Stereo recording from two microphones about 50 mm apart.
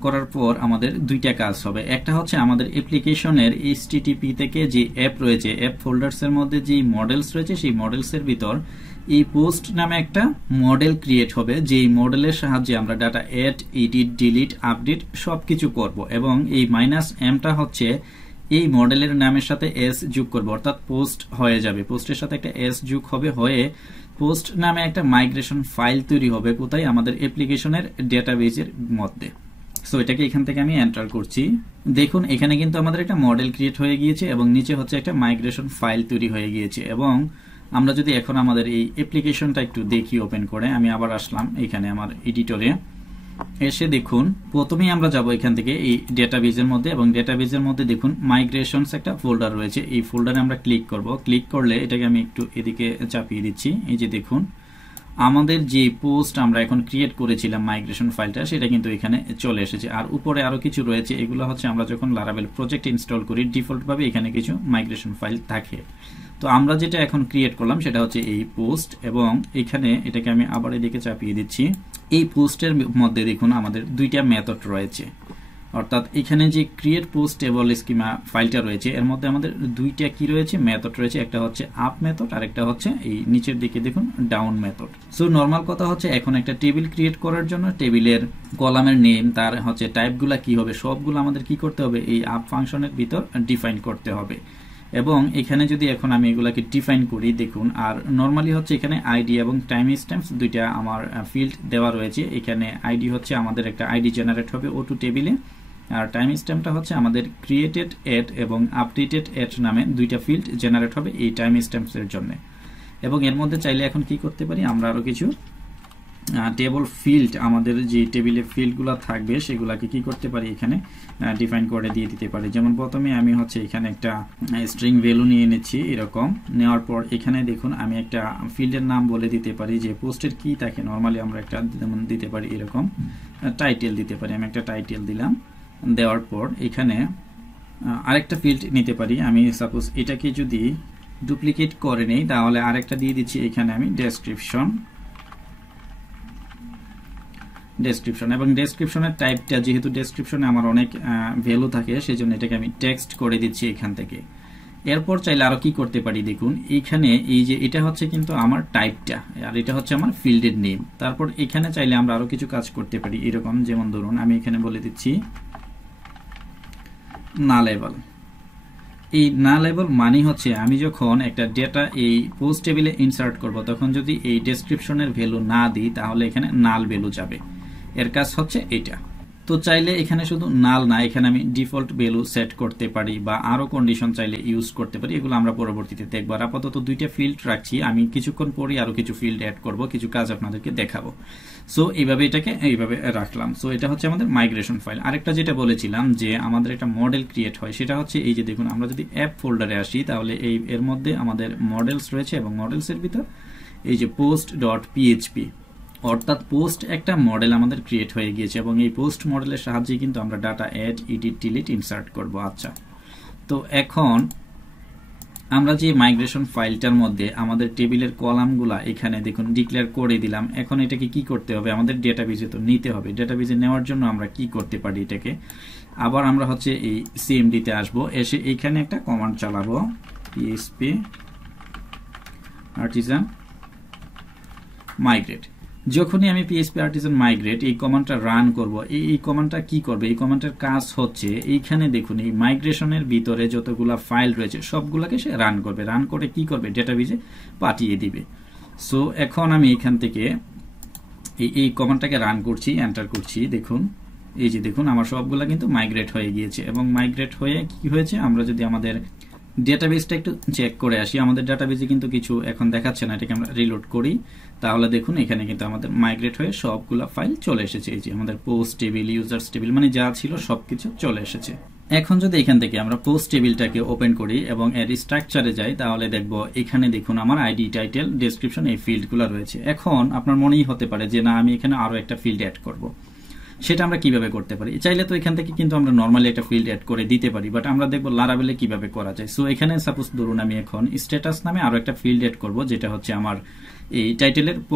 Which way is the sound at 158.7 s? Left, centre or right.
Centre.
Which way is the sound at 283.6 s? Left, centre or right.
Centre.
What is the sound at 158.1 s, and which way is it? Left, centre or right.
Speech, left.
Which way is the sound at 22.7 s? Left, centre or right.
Centre.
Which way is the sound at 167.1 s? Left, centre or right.
Centre.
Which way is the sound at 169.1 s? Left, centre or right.
Centre.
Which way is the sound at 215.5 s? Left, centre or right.
Centre.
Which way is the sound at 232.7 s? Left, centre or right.
Centre.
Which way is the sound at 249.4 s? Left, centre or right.
Centre.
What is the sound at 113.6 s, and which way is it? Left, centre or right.
Speech, centre.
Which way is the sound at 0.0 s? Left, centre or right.
Centre.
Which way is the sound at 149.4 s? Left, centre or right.
Centre.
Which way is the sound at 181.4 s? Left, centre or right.
Centre.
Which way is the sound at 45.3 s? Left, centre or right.
Centre.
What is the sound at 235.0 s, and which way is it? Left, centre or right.
Speech, centre.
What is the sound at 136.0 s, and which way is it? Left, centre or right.
Speech, centre.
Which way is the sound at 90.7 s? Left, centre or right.
Centre.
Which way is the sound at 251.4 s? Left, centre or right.
Centre.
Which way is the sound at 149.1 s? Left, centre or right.
Left.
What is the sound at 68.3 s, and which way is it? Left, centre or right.
Speech, centre.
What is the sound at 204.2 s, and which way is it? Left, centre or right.
Speech, centre.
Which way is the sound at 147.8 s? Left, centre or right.
Centre.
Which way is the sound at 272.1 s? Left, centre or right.
Centre.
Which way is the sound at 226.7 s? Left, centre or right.
Centre.